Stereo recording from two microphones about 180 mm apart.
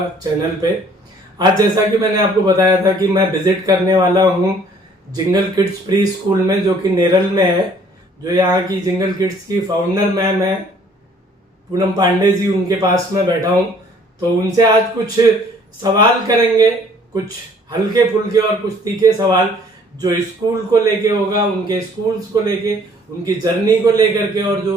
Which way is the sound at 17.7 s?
20° right (ahead or behind).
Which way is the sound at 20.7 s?
20° right (ahead or behind).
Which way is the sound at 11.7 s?
20° right (ahead or behind).